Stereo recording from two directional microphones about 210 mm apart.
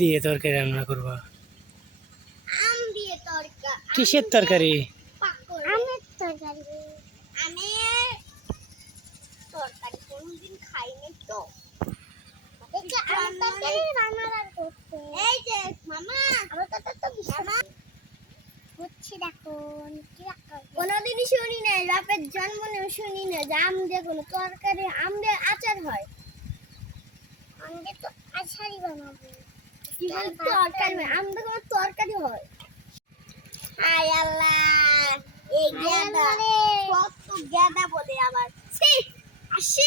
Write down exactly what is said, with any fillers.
দিয়ে তরকারি রান্না করবা? আম দিয়ে তরকারি। কিসের তরকারি? আমের তরকারি। আমের তরকারি কোনদিন খাইনি তো। দেখি আমের তরকারি রান্না করতে। এই যে মামা, আমার কথা তো মামা হচ্ছে দেখো কি রাখা। কোনদিনই শুনি না, বাপের জন্ম নেও শুনি না যে আম দিয়ে কোনো তরকারি, আম দিয়ে আচার হয়। আম দিয়ে তো আচারই বানাবো। কি বলতো তরকারি, আম দিয়ে কোনো তরকারি হয়? আয় আল্লাহ, এই গাদা কত গাদা বলে আবার। ছি আসি।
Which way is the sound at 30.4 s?
40° right (ahead or behind).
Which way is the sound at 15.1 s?
20° right (ahead or behind).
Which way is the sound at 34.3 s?
25° right (ahead or behind).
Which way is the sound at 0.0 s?
Centre (ahead or behind).